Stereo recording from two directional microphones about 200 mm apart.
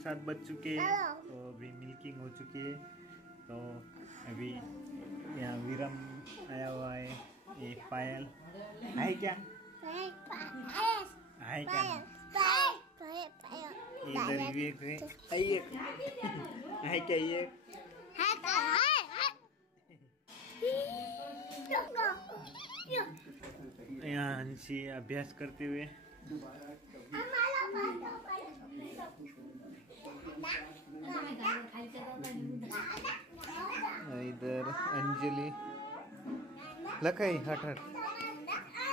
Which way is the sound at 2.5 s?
15° right (ahead or behind).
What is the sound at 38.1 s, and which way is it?
Children playing, 55° left (ahead or behind).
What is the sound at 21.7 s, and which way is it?
Children playing, 30° left (ahead or behind).